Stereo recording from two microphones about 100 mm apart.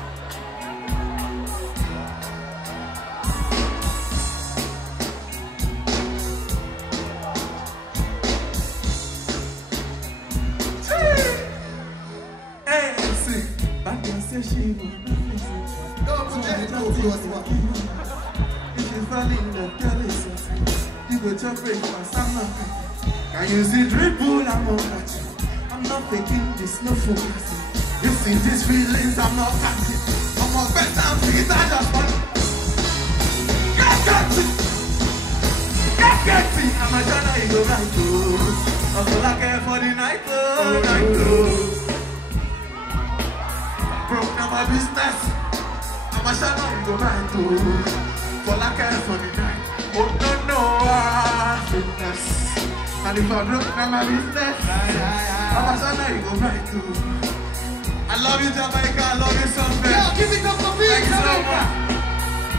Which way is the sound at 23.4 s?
35° right (ahead or behind).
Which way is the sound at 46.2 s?
30° right (ahead or behind).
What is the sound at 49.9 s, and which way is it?
Music, centre (ahead or behind).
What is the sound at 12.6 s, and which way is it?
Music, 30° right (ahead or behind).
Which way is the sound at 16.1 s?
40° right (ahead or behind).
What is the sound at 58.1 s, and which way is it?
Music, 30° right (ahead or behind).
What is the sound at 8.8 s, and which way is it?
Music, 35° right (ahead or behind).